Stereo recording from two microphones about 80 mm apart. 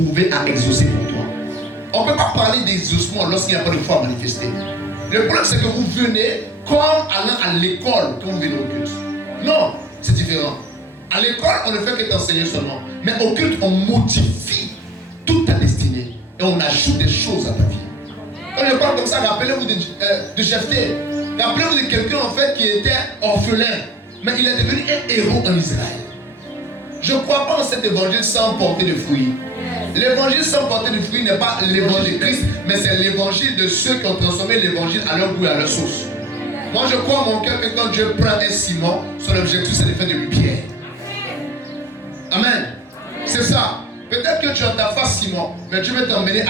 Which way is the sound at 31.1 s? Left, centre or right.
Right.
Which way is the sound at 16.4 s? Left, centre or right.
Right.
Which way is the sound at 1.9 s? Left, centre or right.
Right.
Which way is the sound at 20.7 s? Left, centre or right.
Right.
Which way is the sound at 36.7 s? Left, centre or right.
Right.